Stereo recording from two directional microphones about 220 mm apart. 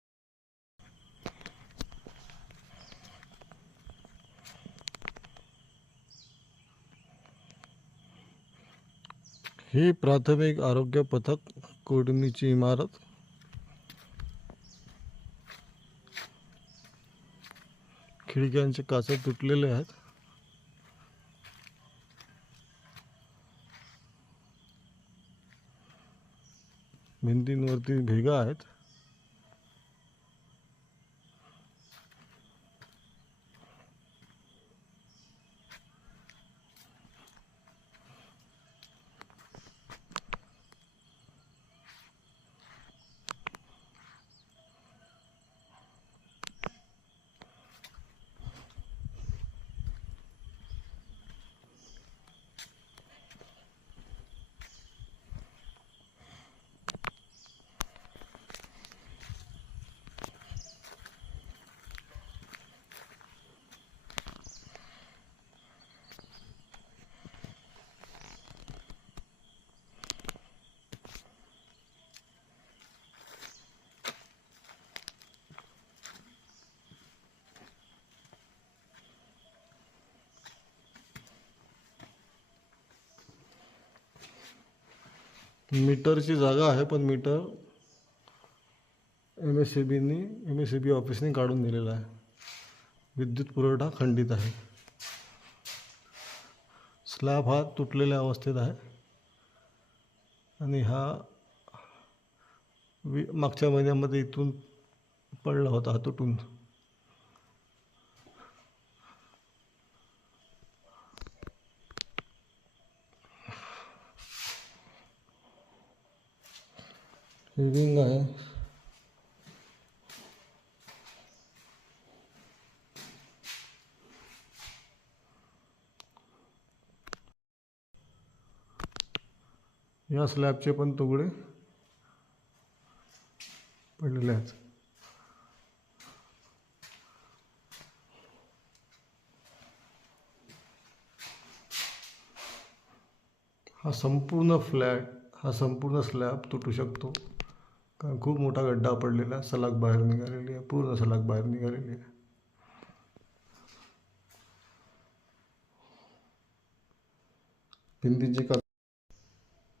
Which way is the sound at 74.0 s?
55° left (ahead or behind).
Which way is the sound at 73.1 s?
55° left (ahead or behind).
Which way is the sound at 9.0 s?
5° left (ahead or behind).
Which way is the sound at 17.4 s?
50° left (ahead or behind).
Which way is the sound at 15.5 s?
55° left (ahead or behind).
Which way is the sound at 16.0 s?
55° left (ahead or behind).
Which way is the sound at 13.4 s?
55° left (ahead or behind).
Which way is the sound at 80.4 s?
55° left (ahead or behind).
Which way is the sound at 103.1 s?
5° left (ahead or behind).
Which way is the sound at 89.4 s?
10° left (ahead or behind).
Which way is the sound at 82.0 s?
55° left (ahead or behind).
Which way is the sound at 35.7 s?
55° left (ahead or behind).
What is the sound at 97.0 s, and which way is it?
A man's voice, 5° left (ahead or behind).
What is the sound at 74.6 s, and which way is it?
Horse, 55° left (ahead or behind).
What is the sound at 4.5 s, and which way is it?
Walk, 50° left (ahead or behind).